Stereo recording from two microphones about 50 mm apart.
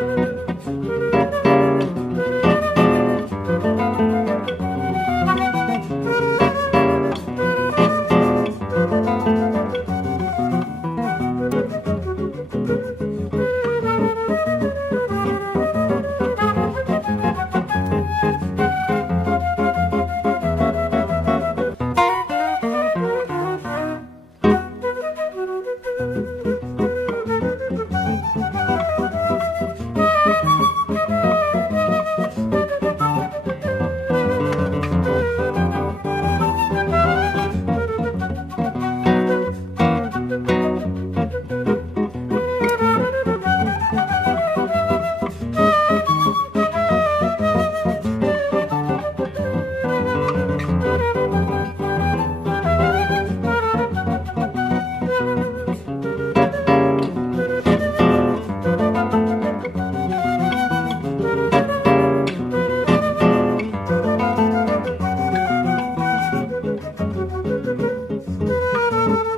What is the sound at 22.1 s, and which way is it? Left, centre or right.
Music, left.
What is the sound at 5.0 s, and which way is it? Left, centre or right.
Flute, left.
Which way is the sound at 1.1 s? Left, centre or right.
Centre.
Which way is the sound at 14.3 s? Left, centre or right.
Left.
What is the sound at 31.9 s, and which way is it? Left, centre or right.
Flute, centre.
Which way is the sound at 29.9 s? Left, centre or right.
Left.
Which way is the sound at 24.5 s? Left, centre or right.
Left.